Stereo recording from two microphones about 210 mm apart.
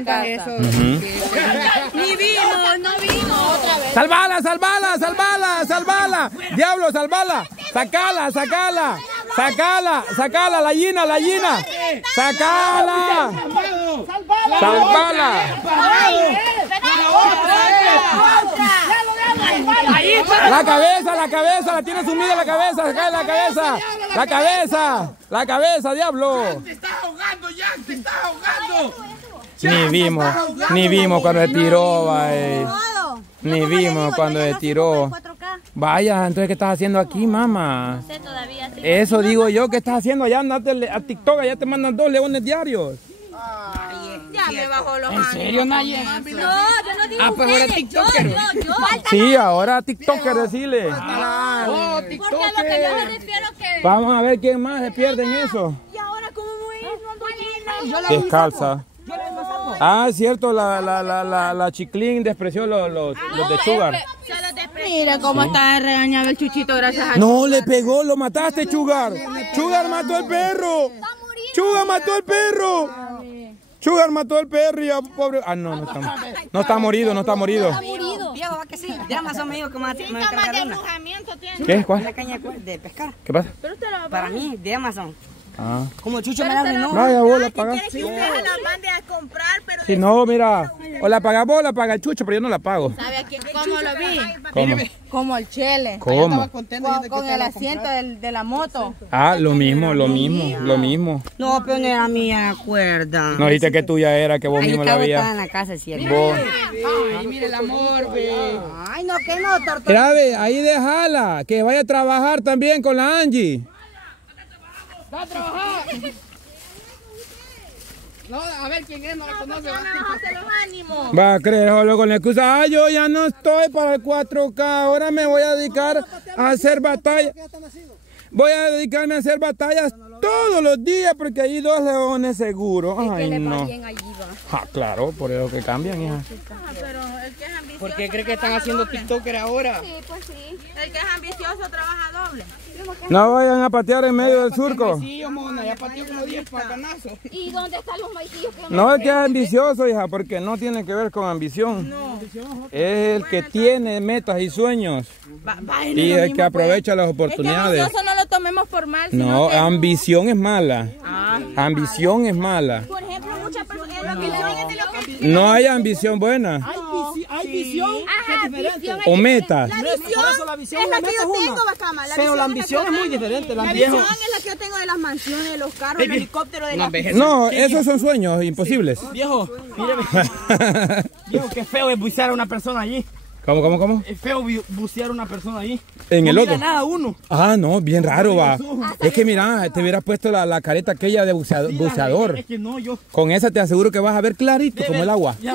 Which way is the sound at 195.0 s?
25° right (ahead or behind).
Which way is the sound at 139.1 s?
35° left (ahead or behind).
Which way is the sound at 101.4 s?
Centre (ahead or behind).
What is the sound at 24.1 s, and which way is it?
Speech, 5° right (ahead or behind).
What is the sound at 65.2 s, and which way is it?
Speech, 20° left (ahead or behind).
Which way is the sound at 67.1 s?
20° right (ahead or behind).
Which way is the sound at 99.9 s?
35° right (ahead or behind).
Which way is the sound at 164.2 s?
35° left (ahead or behind).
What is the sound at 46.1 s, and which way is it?
A woman's voice, 45° left (ahead or behind).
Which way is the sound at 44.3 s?
50° left (ahead or behind).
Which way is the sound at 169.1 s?
45° right (ahead or behind).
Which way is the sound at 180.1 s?
35° right (ahead or behind).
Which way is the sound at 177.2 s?
20° right (ahead or behind).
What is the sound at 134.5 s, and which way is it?
Speech, 25° right (ahead or behind).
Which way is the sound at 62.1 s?
35° right (ahead or behind).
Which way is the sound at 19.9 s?
45° right (ahead or behind).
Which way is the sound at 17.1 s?
30° right (ahead or behind).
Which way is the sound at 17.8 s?
35° right (ahead or behind).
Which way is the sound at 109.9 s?
30° right (ahead or behind).